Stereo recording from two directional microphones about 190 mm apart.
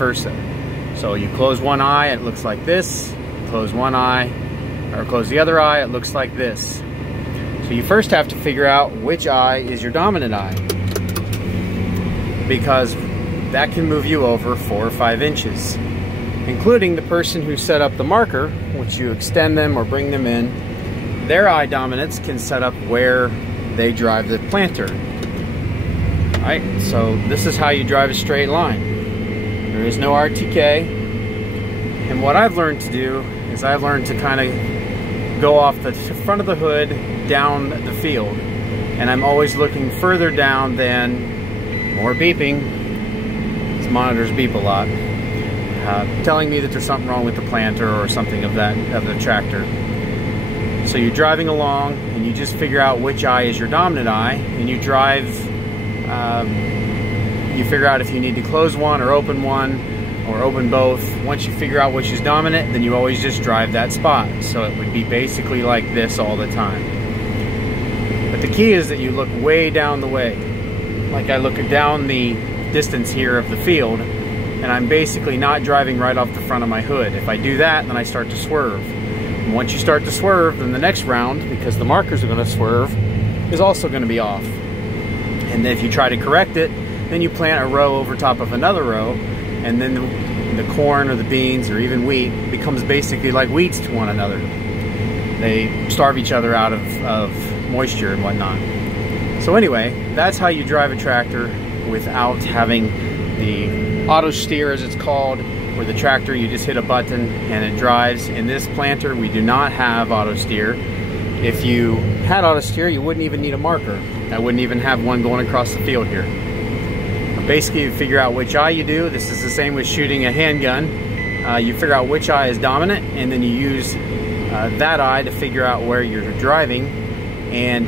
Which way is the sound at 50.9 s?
10° right (ahead or behind).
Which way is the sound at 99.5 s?
10° right (ahead or behind).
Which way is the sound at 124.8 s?
10° right (ahead or behind).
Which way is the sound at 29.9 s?
10° right (ahead or behind).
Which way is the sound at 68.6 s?
10° right (ahead or behind).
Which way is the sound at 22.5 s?
10° right (ahead or behind).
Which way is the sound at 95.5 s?
5° right (ahead or behind).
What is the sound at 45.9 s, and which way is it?
Speech, 20° right (ahead or behind).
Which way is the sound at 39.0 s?
10° right (ahead or behind).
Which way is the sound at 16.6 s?
10° right (ahead or behind).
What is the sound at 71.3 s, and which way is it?
Speech, 5° right (ahead or behind).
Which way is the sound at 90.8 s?
10° right (ahead or behind).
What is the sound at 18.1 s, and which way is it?
Speech, 10° left (ahead or behind).